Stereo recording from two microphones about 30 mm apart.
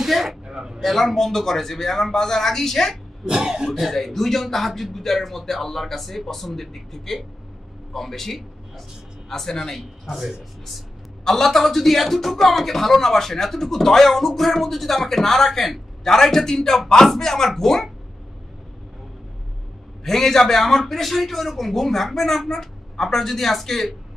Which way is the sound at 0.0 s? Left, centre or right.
Centre.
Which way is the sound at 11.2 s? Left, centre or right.
Centre.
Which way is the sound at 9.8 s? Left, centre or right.
Centre.